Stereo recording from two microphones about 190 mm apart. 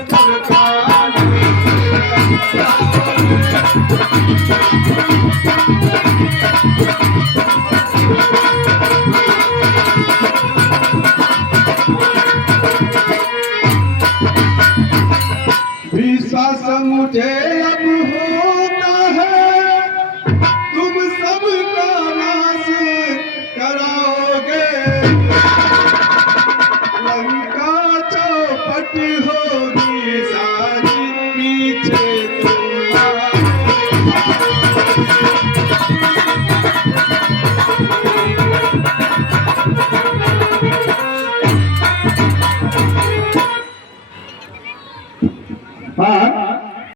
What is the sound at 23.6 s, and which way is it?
Music, 80° right.